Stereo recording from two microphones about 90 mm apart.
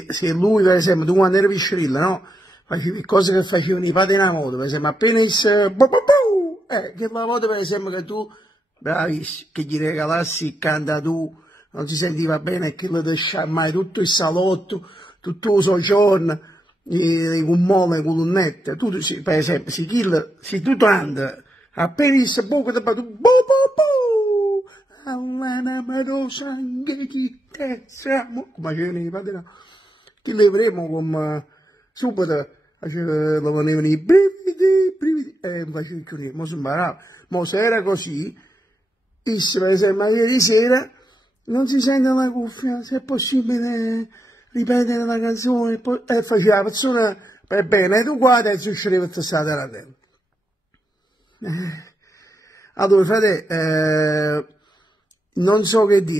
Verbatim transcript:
se lui per esempio tu quando eri piscirilla, no? Facevi cose che facevano i padri nella moto, per esempio appena esse, eh, che la moto per esempio che tu, bravissimo, che gli regalassi il cantatù, non si sentiva bene che lo lasciava mai tutto il salotto, tutto il soggiorno, i gommone, le colonnette, tu, per esempio, se, kill, se tu tanto, appena esse poco da tu, bo bo bo, alla mano sangue di te siamo, come facevano i padri, no? Che le avremo come subito, lo venivano i brividi, brividi, e mi facevo chiudere, mo si imparava. Ma se era così, isse, per esempio, ieri sera, non si sente la cuffia, se è possibile ripetere la canzone, e faceva la persona per bene, e tu guarda e succedeva che stava la testa. Allora, frate, eh, non so che dire.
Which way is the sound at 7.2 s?
80° left.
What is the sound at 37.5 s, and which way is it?
Speech, 40° left (ahead or behind).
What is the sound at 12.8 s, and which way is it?
A man's voice, 60° left (ahead or behind).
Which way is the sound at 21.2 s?
30° left (ahead or behind).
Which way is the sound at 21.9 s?
45° left (ahead or behind).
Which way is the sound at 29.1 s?
45° left (ahead or behind).